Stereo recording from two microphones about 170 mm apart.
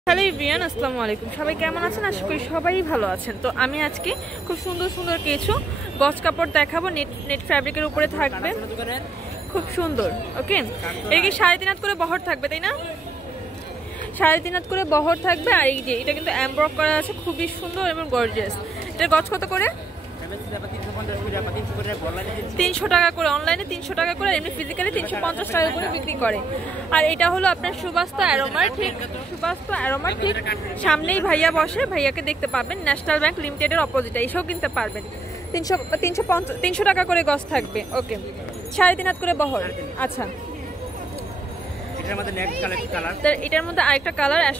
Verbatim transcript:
Hello everyone, আসসালামু আলাইকুম। সবাই কেমন আছেন? আশা করি সবাই ভালো আছেন। তো আমি আজকে খুব সুন্দর সুন্দর কিছু গজ কাপড় দেখাবো, নেট নেট ফ্যাব্রিকের উপরে থাকবে, খুব সুন্দর। ওকে, এই কি সাড়ে তিন হাত করে বহর থাকবে, তাই না? সাড়ে তিন হাত করে বহর থাকবে। আর এই যে এটা কিন্তু এমব্রয়ডারি করা আছে, খুবই সুন্দর এবং গর্জিয়াস। এটার গজ কত করে? তিনশো টাকা করে। অনলাইনে তিনশো টাকা করে, এমনি ফিজিক্যালি তিনশো পঞ্চাশ টাকা করে বিক্রি করে। আর এটা হলো আপনার সুবাস্তু অ্যারোমার, ঠিক সুবাস্তু অ্যারোমার ঠিক সামনেই ভাইয়া বসে, ভাইয়াকে দেখতে পাবেন। ন্যাশনাল ব্যাংক লিমিটেডের অপোজিটে এসেও কিনতে পারবেন। তিনশো তিনশো পঞ্চাশ তিনশো টাকা করে গজ থাকবে। ওকে, সাড়ে তিন হাত করে বহর। আচ্ছা, এটার মধ্যে আরেকটা কালার, অ্যাশ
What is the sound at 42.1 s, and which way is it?
A woman's voice, 10° left (ahead or behind).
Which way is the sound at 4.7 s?
20° left (ahead or behind).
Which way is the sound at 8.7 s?
20° left (ahead or behind).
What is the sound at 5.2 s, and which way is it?
Speech, 5° left (ahead or behind).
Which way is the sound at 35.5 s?
20° left (ahead or behind).